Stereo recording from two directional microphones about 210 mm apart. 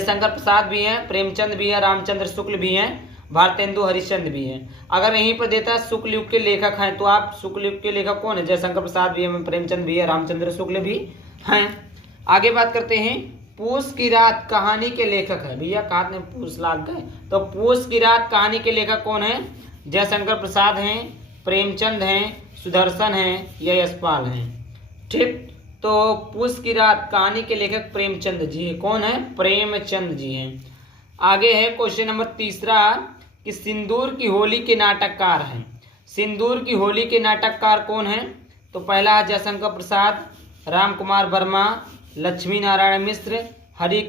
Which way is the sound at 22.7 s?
15° right (ahead or behind).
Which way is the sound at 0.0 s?
20° right (ahead or behind).